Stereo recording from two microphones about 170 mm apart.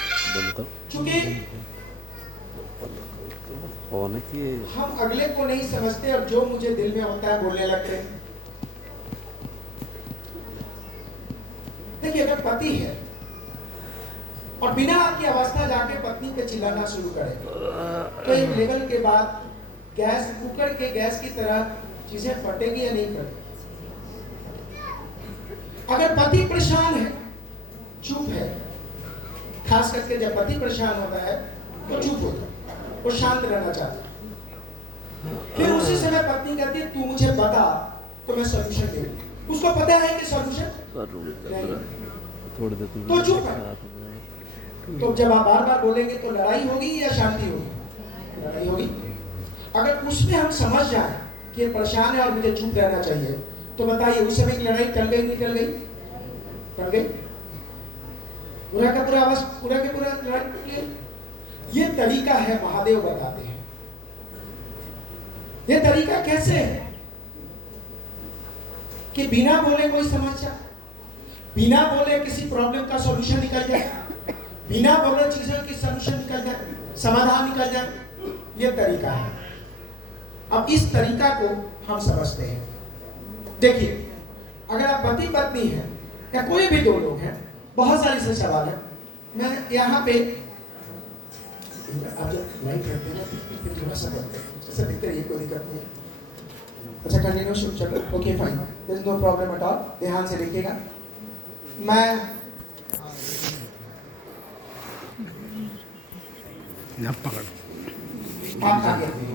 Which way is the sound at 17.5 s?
10° right (ahead or behind).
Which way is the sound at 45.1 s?
60° left (ahead or behind).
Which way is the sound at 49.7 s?
60° left (ahead or behind).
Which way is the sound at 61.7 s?
60° left (ahead or behind).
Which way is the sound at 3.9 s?
20° right (ahead or behind).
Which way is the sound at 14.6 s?
55° left (ahead or behind).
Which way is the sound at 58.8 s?
60° left (ahead or behind).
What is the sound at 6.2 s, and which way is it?
Speech, 55° left (ahead or behind).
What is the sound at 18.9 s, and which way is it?
Speech, 55° left (ahead or behind).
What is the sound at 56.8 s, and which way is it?
A man's voice, 60° left (ahead or behind).